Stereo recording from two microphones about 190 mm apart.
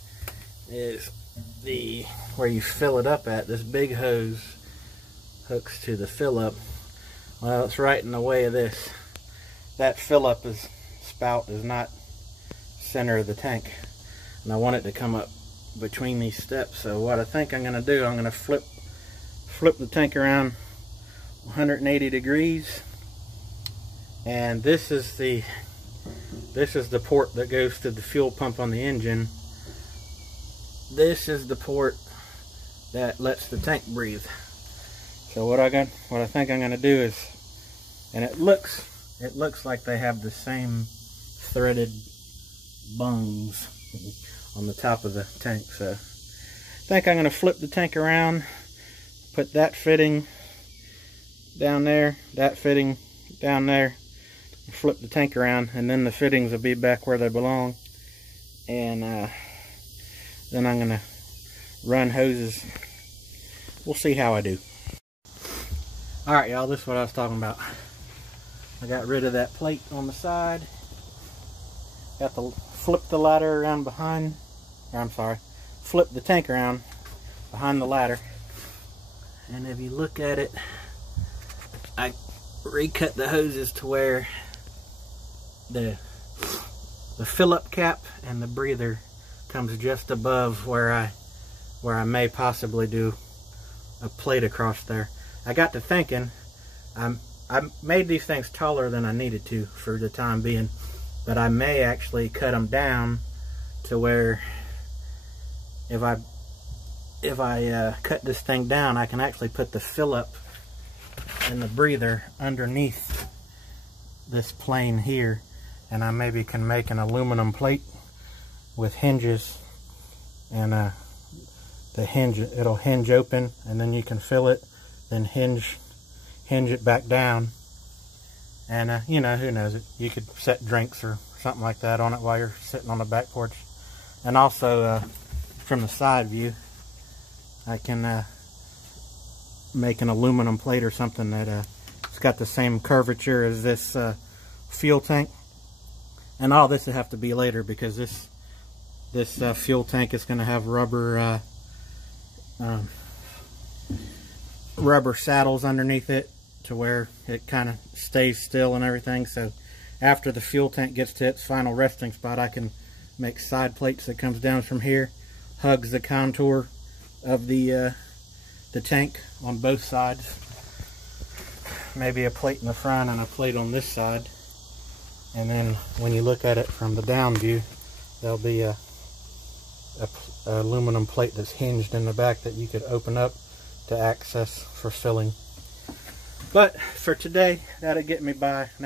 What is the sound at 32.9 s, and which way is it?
Speech, 10° right (ahead or behind).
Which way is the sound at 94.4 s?
10° right (ahead or behind).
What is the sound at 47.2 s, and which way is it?
Speech, 5° right (ahead or behind).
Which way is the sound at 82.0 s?
5° right (ahead or behind).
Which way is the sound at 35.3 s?
10° right (ahead or behind).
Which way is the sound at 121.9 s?
20° left (ahead or behind).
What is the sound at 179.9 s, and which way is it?
Speech, 20° right (ahead or behind).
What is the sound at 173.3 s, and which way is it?
Speech, 40° right (ahead or behind).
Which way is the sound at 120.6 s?
15° left (ahead or behind).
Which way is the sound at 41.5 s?
25° right (ahead or behind).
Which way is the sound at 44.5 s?
15° right (ahead or behind).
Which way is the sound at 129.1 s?
20° left (ahead or behind).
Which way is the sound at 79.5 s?
10° right (ahead or behind).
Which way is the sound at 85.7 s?
5° right (ahead or behind).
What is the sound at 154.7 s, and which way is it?
Speech, 15° left (ahead or behind).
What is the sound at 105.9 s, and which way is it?
Speech, 10° right (ahead or behind).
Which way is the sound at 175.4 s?
35° right (ahead or behind).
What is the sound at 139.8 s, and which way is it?
Speech, 20° left (ahead or behind).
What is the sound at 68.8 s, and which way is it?
Speech, 15° left (ahead or behind).